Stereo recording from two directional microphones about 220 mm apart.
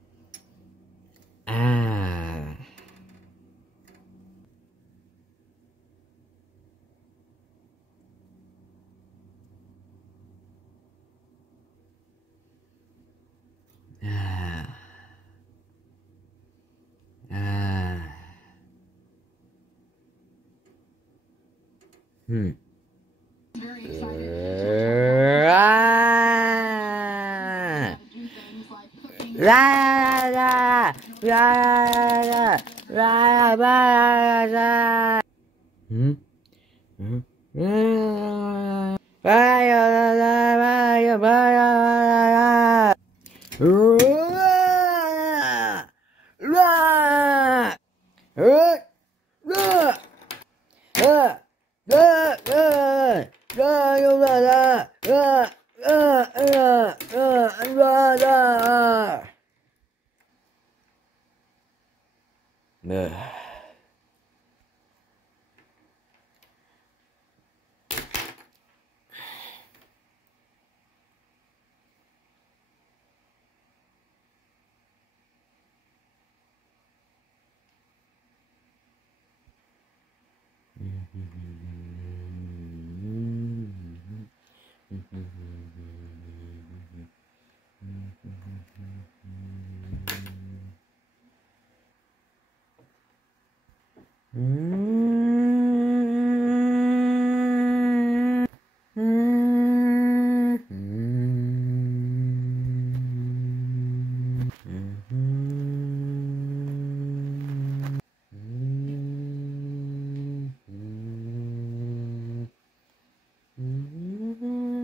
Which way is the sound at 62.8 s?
Centre (ahead or behind).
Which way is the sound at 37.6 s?
Centre (ahead or behind).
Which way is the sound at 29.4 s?
5° right (ahead or behind).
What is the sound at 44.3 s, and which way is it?
Cat, centre (ahead or behind).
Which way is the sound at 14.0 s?
5° left (ahead or behind).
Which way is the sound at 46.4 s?
5° right (ahead or behind).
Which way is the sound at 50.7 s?
10° right (ahead or behind).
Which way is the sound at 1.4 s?
5° left (ahead or behind).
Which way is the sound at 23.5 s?
30° left (ahead or behind).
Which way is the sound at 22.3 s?
45° left (ahead or behind).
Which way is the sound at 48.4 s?
Centre (ahead or behind).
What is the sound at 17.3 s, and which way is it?
Mantra, 5° left (ahead or behind).